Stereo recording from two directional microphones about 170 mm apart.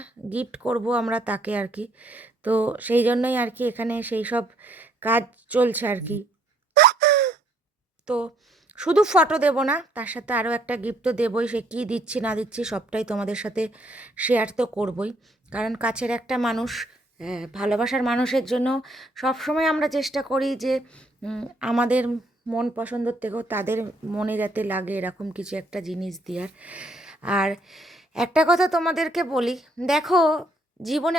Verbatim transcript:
Gift করব আমরা তাকে আর কি। তো সেই জন্যই আর কি এখানে সেই সব কাজ চলছে আর কি। তো শুধু ফটো দেব না, তার সাথে আরও একটা গিফটও দেবই। সে কী দিচ্ছি না দিচ্ছি সবটাই তোমাদের সাথে শেয়ার তো করবই, কারণ কাছের একটা মানুষ, ভালোবাসার মানুষের জন্য সবসময় আমরা চেষ্টা করি যে আমাদের মন পছন্দের থেকেও তাদের মনে যাতে লাগে এরকম কিছু একটা জিনিস দেওয়ার। আর একটা কথা তোমাদেরকে বলি, দেখো জীবনে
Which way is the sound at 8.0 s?
5° right (ahead or behind).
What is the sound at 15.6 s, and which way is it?
Speech, 5° right (ahead or behind).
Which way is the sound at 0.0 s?
10° right (ahead or behind).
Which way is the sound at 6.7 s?
75° right (ahead or behind).